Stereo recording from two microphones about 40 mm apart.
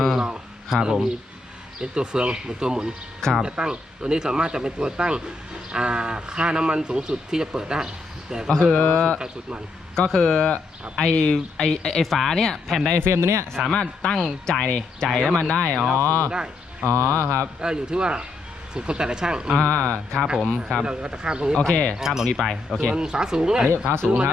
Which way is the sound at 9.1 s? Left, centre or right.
Right.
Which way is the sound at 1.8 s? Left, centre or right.
Right.